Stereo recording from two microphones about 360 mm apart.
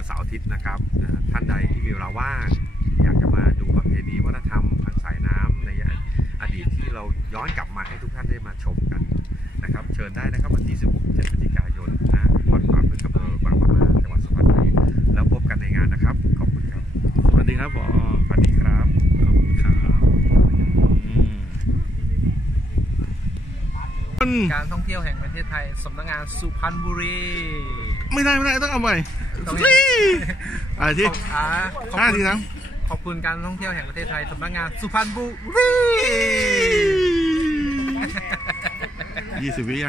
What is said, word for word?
เสาร์อาทิตย์นะครับท่านใดที่มีเวลาว่างอยากจะมาดูประเพณีวัฒนธรรมทางสายน้ำในอดีตที่เราย้อนกลับมาให้ทุกท่านได้มาชมกันนะครับเชิญได้นะครับวันที่สิบหกพฤศจิกายนนะวัดป่าพึ่งอำเภอบางปะมาจังหวัดสุพรรณบุรีแล้วพบกันในงานนะครับขอบคุณครับสวัสดีครับผอ.สวัสดีครับขอบคุณครับการท่องเที่ยวแห่งประเทศไทยสำนักงานสุพรรณบุรีไม่ได้ไม่ได้ต้องเอาใหม่อะไรที่ห้าทีนะขอบคุณการท่องเที่ยวแห่งประเทศไทยสำนักงานสุพรรณบุรียี่สิบวิ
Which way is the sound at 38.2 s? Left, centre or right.
Centre.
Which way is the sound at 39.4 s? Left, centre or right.
Centre.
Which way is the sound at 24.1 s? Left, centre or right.
Centre.